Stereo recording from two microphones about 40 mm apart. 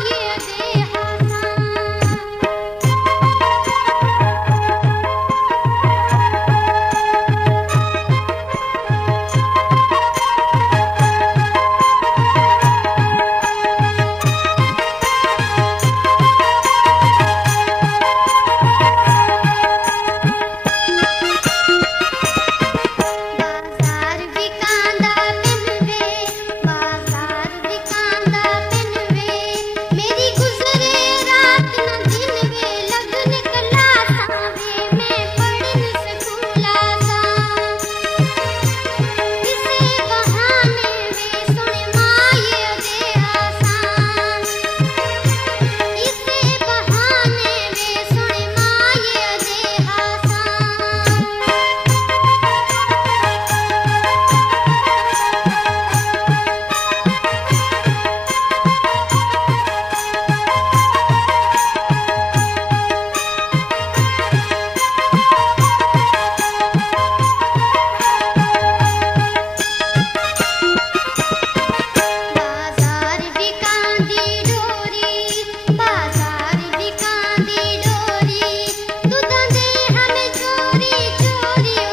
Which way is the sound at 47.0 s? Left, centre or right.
Centre.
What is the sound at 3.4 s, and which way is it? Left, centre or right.
Music, centre.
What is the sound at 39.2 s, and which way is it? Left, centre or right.
Music, left.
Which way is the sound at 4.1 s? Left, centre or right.
Left.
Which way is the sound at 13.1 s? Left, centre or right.
Left.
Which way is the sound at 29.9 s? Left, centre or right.
Centre.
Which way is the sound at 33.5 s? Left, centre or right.
Left.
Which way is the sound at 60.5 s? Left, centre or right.
Centre.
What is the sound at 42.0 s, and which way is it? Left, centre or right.
Music, centre.